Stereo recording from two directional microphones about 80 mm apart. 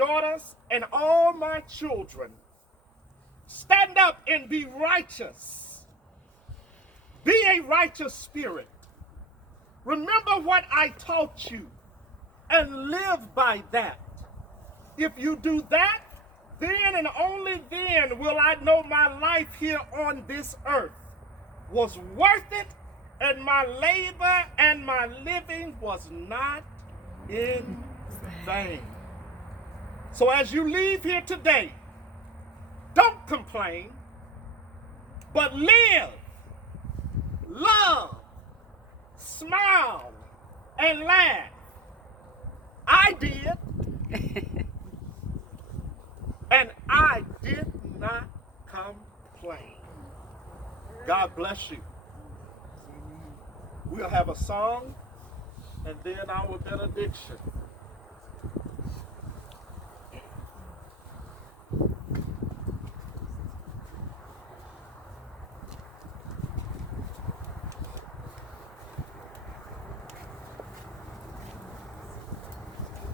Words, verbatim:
daughters, and all my children, stand up and be righteous. Be a righteous spirit. Remember what I taught you and live by that. If you do that, then and only then will I know my life here on this earth was worth it, and my labor and my living was not in vain. So as you leave here today, don't complain, but live, love, smile, and laugh. I did. And I did not complain. God bless you. We'll have a song and then our benediction.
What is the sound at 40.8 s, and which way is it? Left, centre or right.
A man's voice, centre.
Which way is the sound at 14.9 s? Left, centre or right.
Left.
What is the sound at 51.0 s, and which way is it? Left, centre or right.
A man's voice, centre.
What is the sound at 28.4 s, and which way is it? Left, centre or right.
Speech, left.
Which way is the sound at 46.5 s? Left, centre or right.
Centre.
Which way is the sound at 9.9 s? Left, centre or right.
Centre.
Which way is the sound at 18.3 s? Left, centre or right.
Left.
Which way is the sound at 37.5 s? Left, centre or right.
Centre.